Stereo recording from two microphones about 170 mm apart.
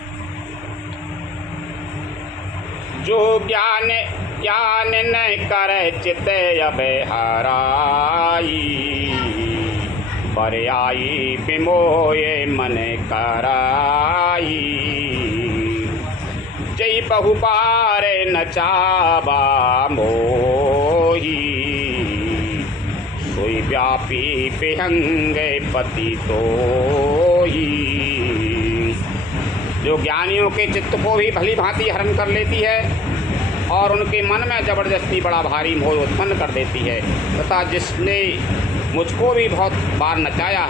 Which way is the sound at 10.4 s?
35° left (ahead or behind).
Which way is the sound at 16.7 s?
70° left (ahead or behind).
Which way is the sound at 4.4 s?
65° left (ahead or behind).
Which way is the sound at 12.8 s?
65° left (ahead or behind).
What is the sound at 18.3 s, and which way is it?
Speech, 70° left (ahead or behind).